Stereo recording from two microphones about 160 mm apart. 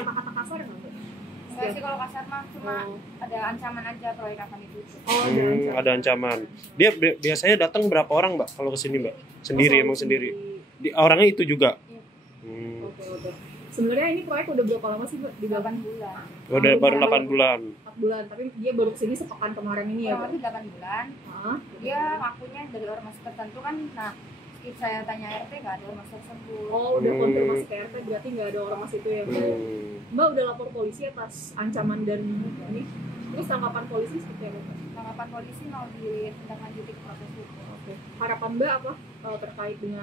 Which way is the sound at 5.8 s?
15° left (ahead or behind).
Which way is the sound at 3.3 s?
15° left (ahead or behind).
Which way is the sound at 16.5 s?
15° left (ahead or behind).